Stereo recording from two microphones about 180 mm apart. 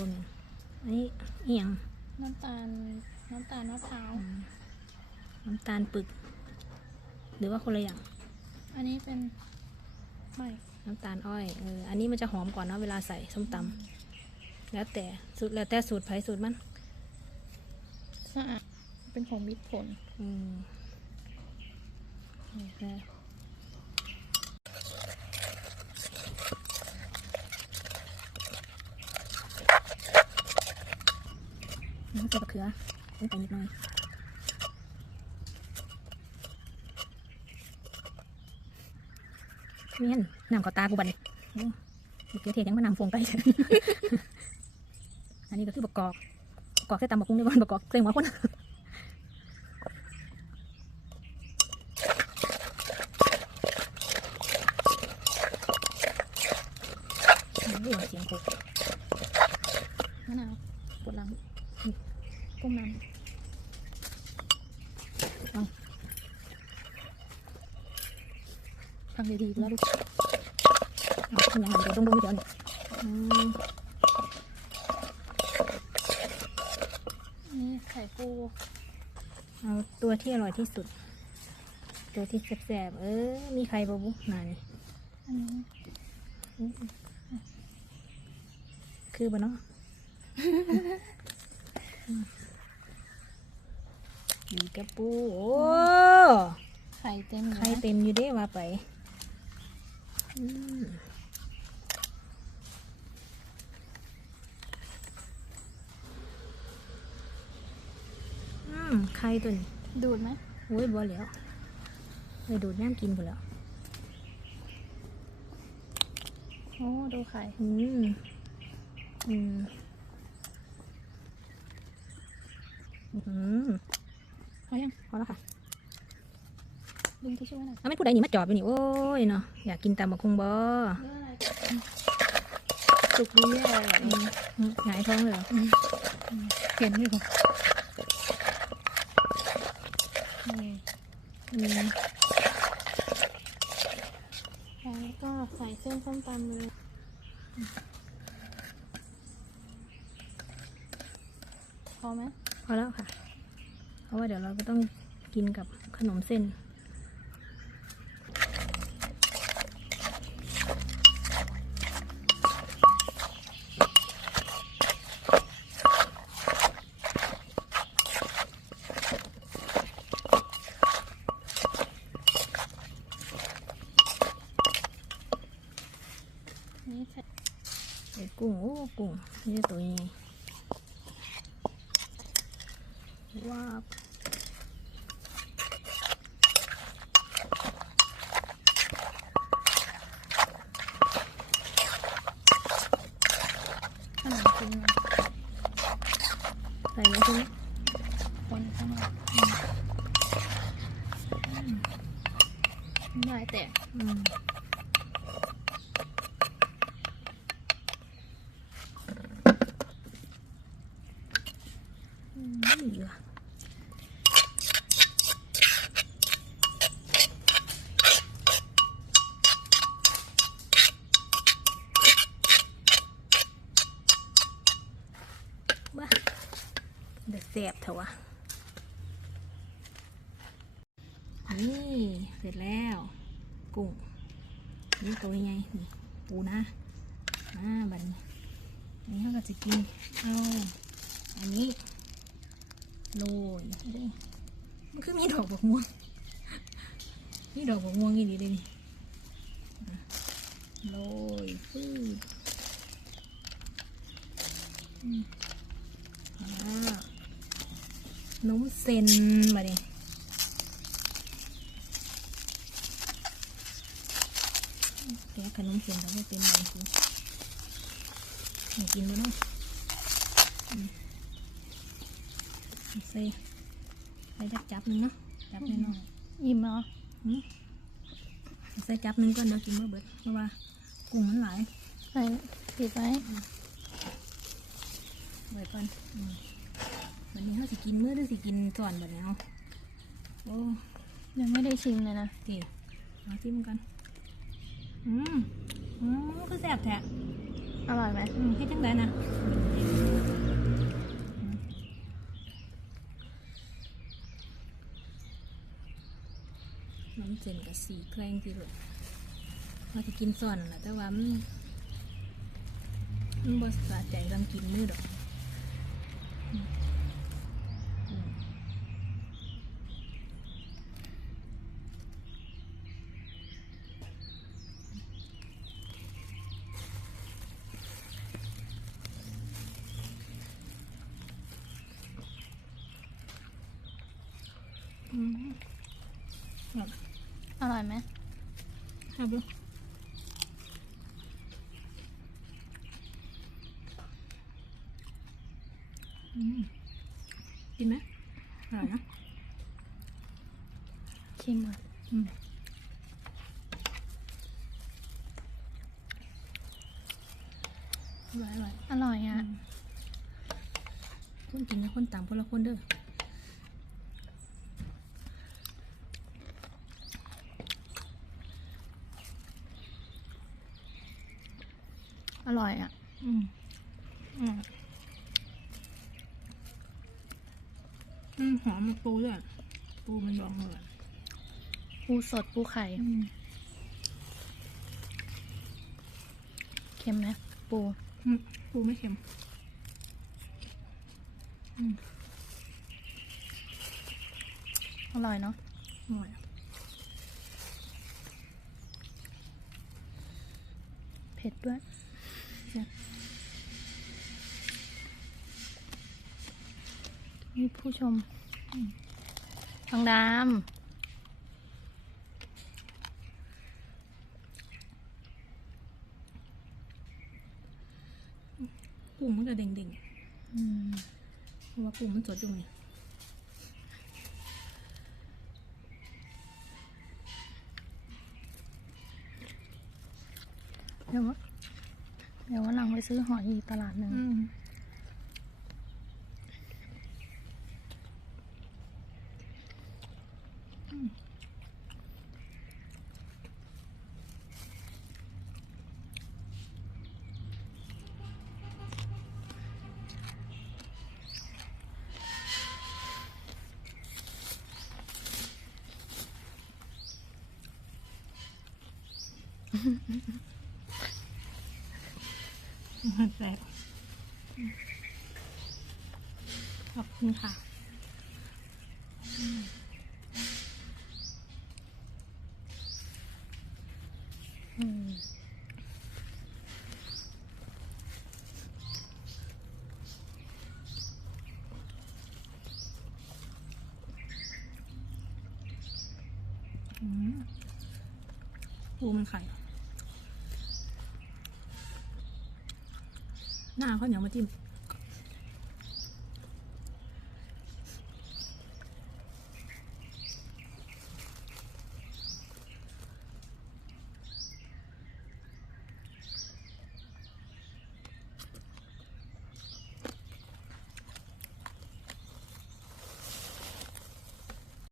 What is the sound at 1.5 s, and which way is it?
Speech, 5° right (ahead or behind).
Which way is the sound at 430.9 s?
10° left (ahead or behind).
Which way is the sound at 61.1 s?
65° right (ahead or behind).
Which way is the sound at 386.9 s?
Centre (ahead or behind).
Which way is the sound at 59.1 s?
25° right (ahead or behind).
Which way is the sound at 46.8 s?
10° right (ahead or behind).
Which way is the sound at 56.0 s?
10° right (ahead or behind).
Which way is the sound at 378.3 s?
55° right (ahead or behind).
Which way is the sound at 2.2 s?
60° right (ahead or behind).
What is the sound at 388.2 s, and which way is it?
Speech, 55° right (ahead or behind).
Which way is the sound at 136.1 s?
15° right (ahead or behind).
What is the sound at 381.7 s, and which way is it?
Speech, 10° left (ahead or behind).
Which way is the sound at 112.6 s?
5° right (ahead or behind).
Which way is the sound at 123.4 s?
5° right (ahead or behind).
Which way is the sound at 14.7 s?
Centre (ahead or behind).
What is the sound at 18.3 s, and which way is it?
Speech, 90° right.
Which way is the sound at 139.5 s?
20° right (ahead or behind).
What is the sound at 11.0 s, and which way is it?
Speech, 5° left (ahead or behind).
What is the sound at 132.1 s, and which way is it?
Clink, 15° right (ahead or behind).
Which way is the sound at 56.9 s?
15° right (ahead or behind).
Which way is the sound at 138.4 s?
20° right (ahead or behind).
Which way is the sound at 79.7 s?
5° right (ahead or behind).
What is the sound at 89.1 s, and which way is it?
Speech, centre (ahead or behind).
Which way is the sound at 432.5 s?
20° left (ahead or behind).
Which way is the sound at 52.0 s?
15° right (ahead or behind).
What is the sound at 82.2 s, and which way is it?
A woman's voice, 5° right (ahead or behind).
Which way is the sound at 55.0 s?
20° right (ahead or behind).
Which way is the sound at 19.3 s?
80° right.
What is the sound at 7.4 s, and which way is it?
Speech, centre (ahead or behind).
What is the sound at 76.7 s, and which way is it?
Dishes, 25° right (ahead or behind).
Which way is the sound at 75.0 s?
Centre (ahead or behind).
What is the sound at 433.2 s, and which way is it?
Speech, 10° left (ahead or behind).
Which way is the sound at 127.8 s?
5° right (ahead or behind).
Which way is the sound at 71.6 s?
5° left (ahead or behind).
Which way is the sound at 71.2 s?
15° right (ahead or behind).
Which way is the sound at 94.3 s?
25° right (ahead or behind).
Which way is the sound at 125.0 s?
Centre (ahead or behind).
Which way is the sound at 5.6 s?
Centre (ahead or behind).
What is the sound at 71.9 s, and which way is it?
A woman's voice, 15° right (ahead or behind).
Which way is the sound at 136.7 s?
15° right (ahead or behind).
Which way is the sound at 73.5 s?
35° left (ahead or behind).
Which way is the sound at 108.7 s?
5° left (ahead or behind).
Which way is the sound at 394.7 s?
15° left (ahead or behind).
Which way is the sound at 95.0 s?
Centre (ahead or behind).